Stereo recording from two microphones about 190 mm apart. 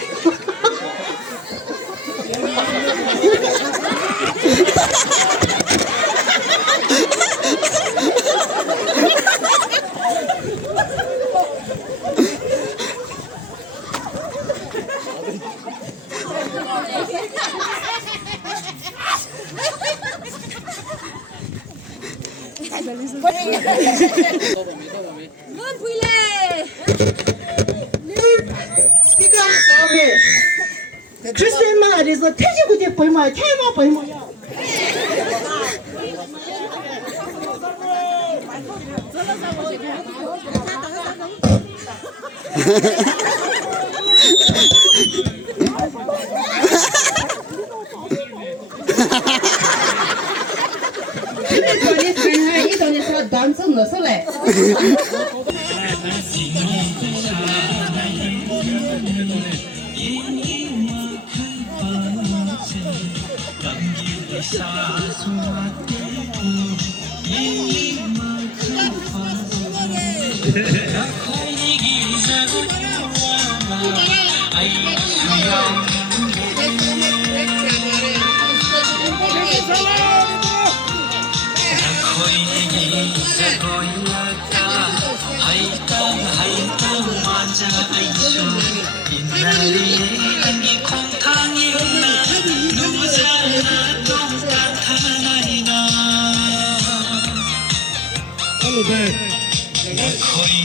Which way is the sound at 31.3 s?
60° right (ahead or behind).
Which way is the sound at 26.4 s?
60° right (ahead or behind).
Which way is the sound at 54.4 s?
5° right (ahead or behind).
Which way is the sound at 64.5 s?
30° right (ahead or behind).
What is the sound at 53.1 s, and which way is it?
Speech, 50° right (ahead or behind).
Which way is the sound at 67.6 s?
30° right (ahead or behind).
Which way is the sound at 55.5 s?
40° right (ahead or behind).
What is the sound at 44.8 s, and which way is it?
Speech, centre (ahead or behind).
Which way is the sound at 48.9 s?
Centre (ahead or behind).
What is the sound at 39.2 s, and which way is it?
Chatter, 70° right (ahead or behind).